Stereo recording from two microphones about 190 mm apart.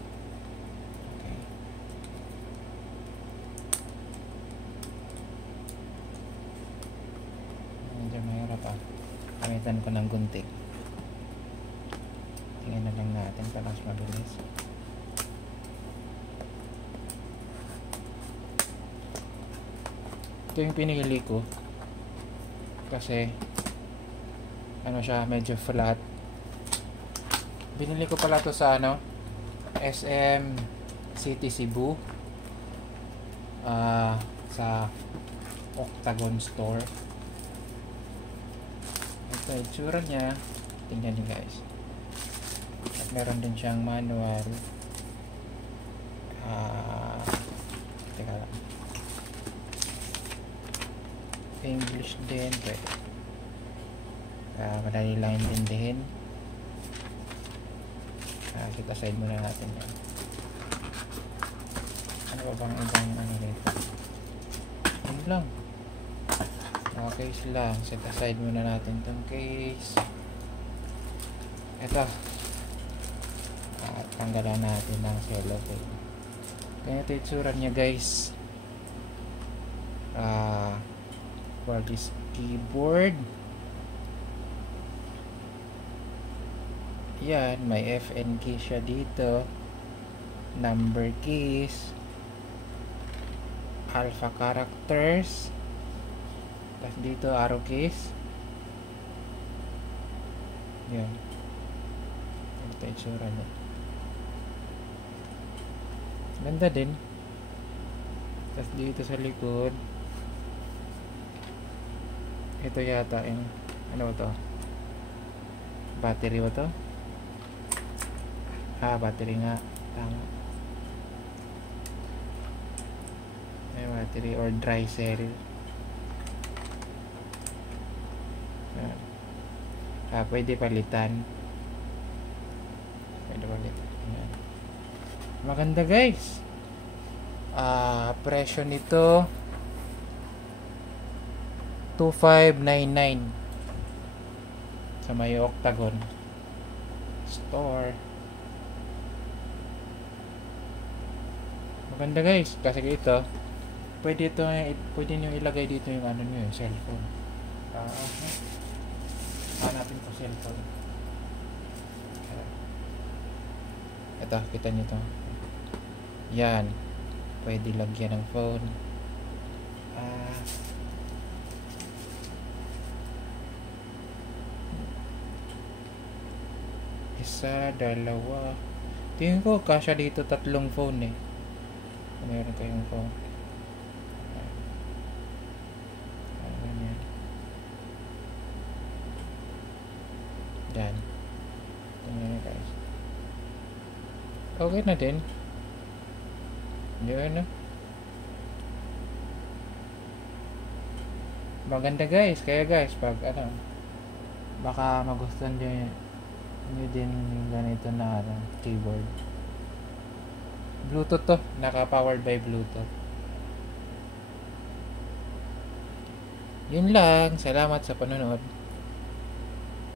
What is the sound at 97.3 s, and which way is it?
Speech, 40° left (ahead or behind).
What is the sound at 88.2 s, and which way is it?
Speech, 35° left (ahead or behind).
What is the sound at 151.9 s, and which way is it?
Speech, 35° left (ahead or behind).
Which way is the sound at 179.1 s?
40° left (ahead or behind).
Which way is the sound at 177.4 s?
40° left (ahead or behind).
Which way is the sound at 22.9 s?
30° left (ahead or behind).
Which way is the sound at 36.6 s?
35° left (ahead or behind).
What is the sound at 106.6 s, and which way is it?
Speech, 35° left (ahead or behind).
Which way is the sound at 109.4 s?
35° left (ahead or behind).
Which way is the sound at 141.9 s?
15° left (ahead or behind).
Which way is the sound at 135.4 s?
40° left (ahead or behind).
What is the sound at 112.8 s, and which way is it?
Speech, 35° left (ahead or behind).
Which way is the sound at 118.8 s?
40° left (ahead or behind).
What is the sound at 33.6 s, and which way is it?
Speech, 30° left (ahead or behind).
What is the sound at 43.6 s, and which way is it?
Speech, 35° left (ahead or behind).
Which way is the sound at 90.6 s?
40° left (ahead or behind).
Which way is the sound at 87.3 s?
40° left (ahead or behind).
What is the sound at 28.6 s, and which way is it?
Speech, 25° left (ahead or behind).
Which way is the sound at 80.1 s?
35° left (ahead or behind).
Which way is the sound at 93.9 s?
40° left (ahead or behind).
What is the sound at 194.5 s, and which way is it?
Speech, 30° left (ahead or behind).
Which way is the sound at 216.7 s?
30° left (ahead or behind).